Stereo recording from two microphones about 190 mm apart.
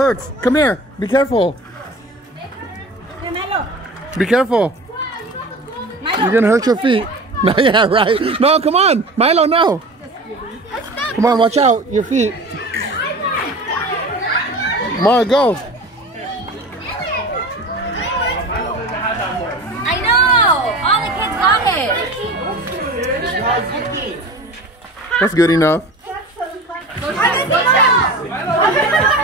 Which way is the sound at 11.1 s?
20° right (ahead or behind).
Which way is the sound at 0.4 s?
20° left (ahead or behind).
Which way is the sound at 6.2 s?
15° right (ahead or behind).